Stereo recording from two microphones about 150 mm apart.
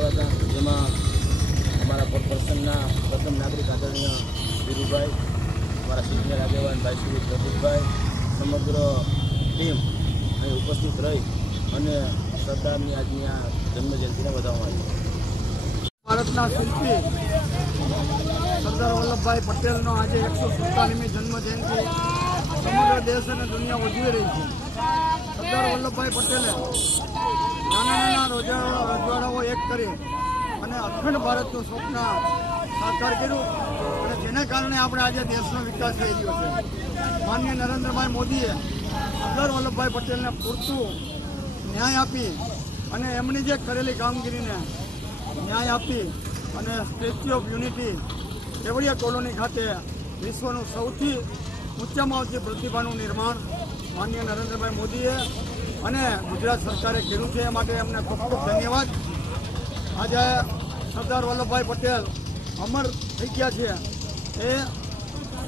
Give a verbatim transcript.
હતા, જેમાં અમારા કોર્પોરેશનના પ્રથમ નાગરિક આદરણીય વીરુભાઈ, અમારા સિનિયર આગેવાન ભાઈ શ્રી પ્રદીપભાઈ, સમગ્ર ટીમ અહીં ઉપસ્થિત રહી અને સરદારની આજની આ જન્મજયંતિને વધાવવામાં આવી. ભારતના શિલ્પી સરદાર વલ્લભભાઈ પટેલનો આજે એકસો સત્તાવીસમી જન્મજયંતિ સમગ્ર દેશ અને દુનિયા ઉજવી રહી છે. સરદાર વલ્લભભાઈ પટેલે નાના નાના રોજગારો રજવાડાઓ એક કરી અને અખંડ ભારતનું સ્વપ્ન સાકાર કર્યું અને જેને કારણે આપણે આજે દેશનો વિકાસ થઈ રહ્યો છે. માનનીય નરેન્દ્રભાઈ મોદીએ સરદાર વલ્લભભાઈ પટેલને પૂરતું ન્યાય આપી અને એમની જે કરેલી કામગીરીને ન્યાય આપી અને statue of unity Kevadia colony ખાતે વિશ્વનું સૌથી ઊંચામાં ઊંચી પ્રતિભાનું નિર્માણ માનનીય નરેન્દ્રભાઈ મોદીએ અને ગુજરાત સરકારે કર્યું છે. એ માટે એમને ખૂબ ખૂબ ધન્યવાદ. આજે સરદાર વલ્લભભાઈ પટેલ અમર થઈ ગયા છે. એ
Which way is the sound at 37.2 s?
15° left (ahead or behind).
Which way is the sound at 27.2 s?
5° left (ahead or behind).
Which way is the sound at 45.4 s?
20° left (ahead or behind).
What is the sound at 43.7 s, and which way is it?
Speech, 10° left (ahead or behind).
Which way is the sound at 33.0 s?
10° left (ahead or behind).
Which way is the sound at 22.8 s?
10° left (ahead or behind).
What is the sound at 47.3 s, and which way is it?
Speech, 15° left (ahead or behind).